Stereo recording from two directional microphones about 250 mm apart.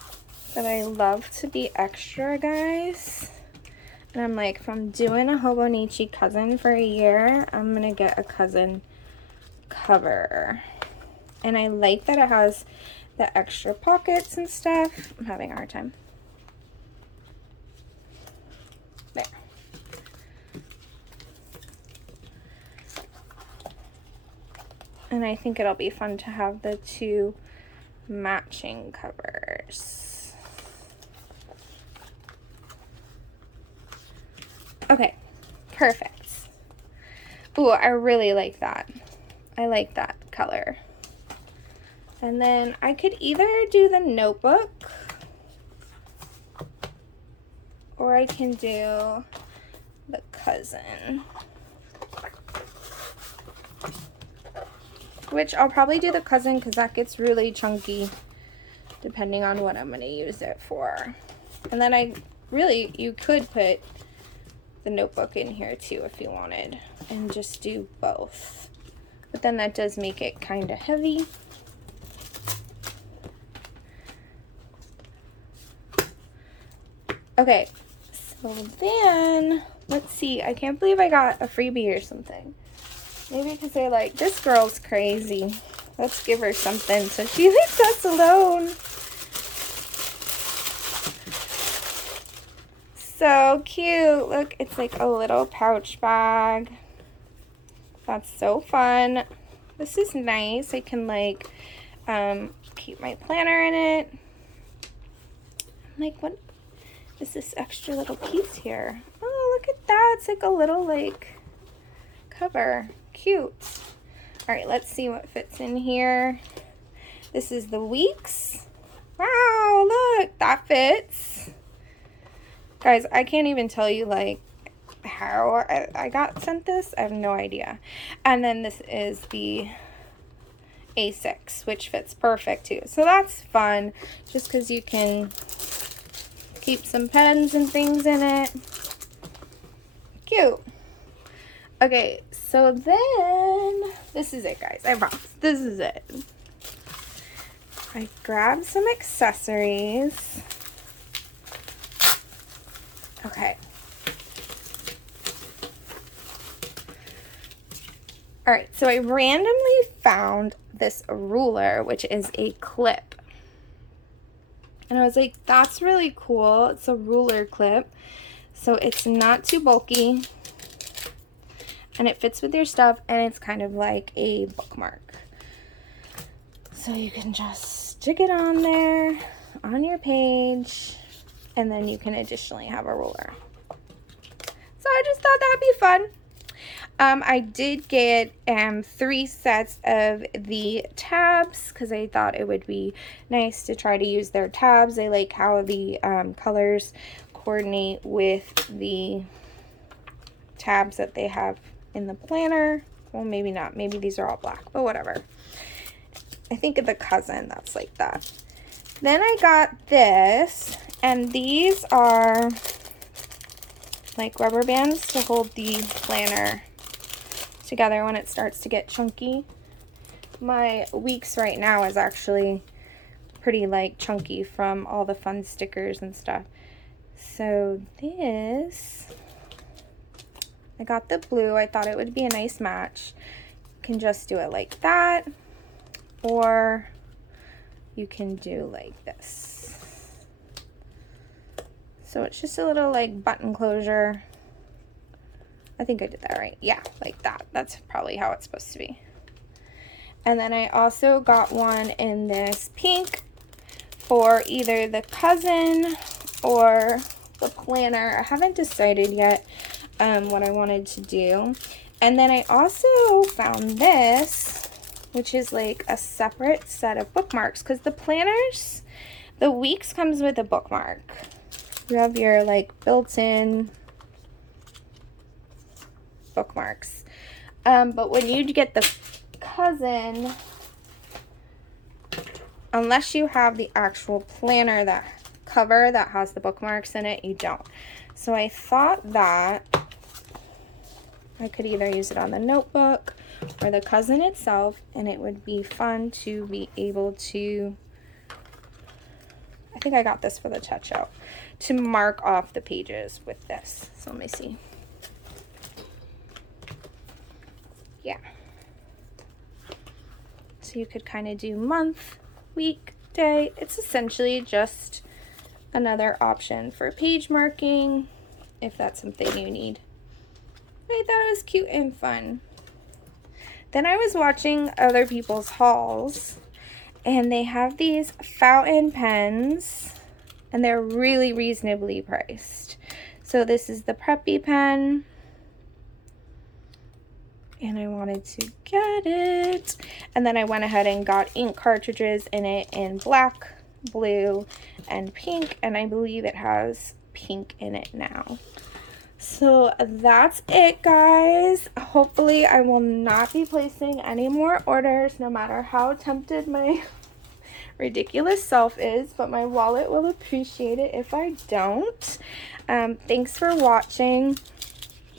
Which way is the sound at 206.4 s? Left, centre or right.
Centre.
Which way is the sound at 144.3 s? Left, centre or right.
Centre.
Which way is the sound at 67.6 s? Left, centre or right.
Left.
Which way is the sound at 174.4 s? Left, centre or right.
Right.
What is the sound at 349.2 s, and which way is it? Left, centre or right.
Speech, left.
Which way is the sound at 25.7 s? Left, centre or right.
Centre.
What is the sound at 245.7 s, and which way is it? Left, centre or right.
Speech, centre.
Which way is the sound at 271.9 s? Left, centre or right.
Centre.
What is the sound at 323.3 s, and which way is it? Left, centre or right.
Speech, centre.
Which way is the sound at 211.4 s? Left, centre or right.
Centre.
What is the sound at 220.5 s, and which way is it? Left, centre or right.
Speech, right.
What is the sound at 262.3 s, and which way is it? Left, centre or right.
Speech, left.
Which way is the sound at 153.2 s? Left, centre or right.
Centre.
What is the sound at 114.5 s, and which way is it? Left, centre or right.
A woman's voice, centre.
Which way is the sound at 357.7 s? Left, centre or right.
Centre.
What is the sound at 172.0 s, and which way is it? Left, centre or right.
Speech, left.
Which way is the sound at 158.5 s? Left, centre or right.
Centre.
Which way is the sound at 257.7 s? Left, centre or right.
Left.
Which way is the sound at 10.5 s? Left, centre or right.
Left.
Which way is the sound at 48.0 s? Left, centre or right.
Left.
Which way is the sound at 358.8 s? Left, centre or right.
Right.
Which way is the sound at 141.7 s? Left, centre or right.
Centre.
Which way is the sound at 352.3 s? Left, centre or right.
Right.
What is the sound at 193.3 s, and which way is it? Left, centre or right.
Speech, left.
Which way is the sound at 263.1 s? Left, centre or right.
Centre.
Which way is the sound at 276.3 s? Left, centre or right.
Centre.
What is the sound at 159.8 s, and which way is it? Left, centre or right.
Speech, centre.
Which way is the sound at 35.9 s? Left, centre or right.
Centre.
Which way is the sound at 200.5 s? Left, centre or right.
Centre.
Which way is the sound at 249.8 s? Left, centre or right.
Centre.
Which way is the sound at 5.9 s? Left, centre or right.
Left.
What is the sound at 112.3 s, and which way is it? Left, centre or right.
Speech, centre.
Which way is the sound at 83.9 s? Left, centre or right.
Centre.